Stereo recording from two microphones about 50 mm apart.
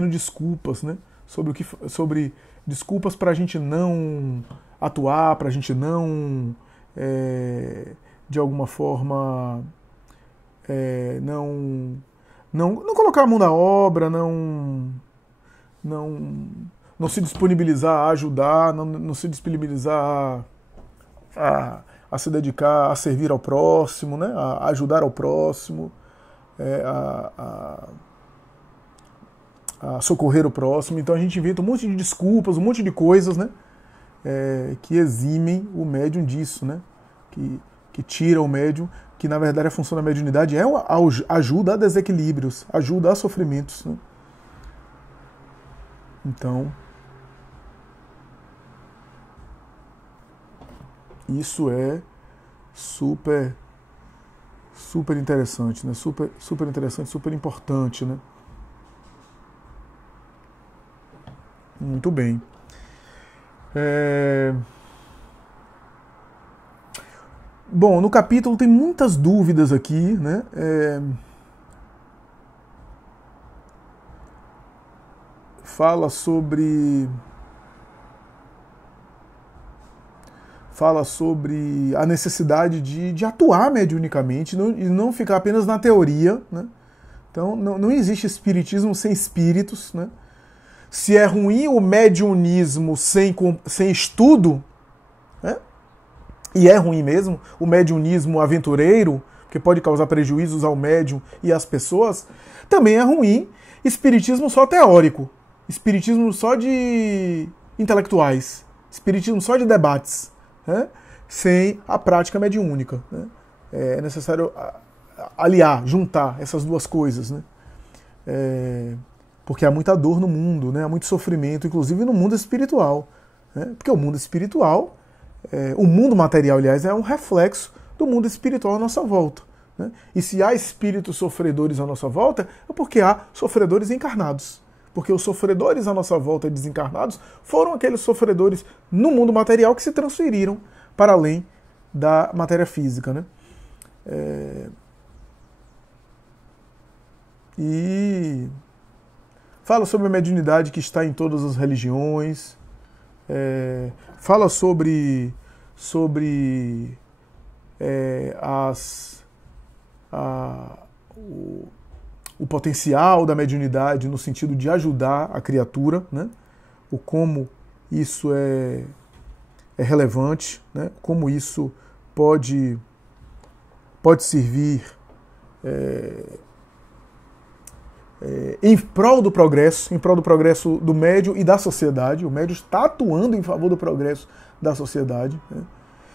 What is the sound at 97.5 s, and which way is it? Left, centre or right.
Speech, centre.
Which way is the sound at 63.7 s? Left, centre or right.
Left.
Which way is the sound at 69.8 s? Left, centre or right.
Centre.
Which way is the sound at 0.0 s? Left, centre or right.
Centre.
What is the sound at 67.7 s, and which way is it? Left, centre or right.
Speech, centre.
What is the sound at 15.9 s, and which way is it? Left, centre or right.
Speech, centre.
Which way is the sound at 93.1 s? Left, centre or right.
Centre.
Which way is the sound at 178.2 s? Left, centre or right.
Centre.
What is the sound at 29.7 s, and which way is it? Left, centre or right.
Speech, centre.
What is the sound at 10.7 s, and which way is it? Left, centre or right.
Speech, centre.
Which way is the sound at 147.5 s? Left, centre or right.
Centre.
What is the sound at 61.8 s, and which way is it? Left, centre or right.
Speech, centre.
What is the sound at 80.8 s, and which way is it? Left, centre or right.
Speech, centre.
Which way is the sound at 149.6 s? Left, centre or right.
Centre.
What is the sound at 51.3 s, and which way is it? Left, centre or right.
Speech, centre.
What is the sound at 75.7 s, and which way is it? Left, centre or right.
Speech, centre.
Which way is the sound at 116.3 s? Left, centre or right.
Centre.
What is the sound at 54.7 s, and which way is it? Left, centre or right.
Speech, centre.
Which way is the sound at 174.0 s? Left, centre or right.
Centre.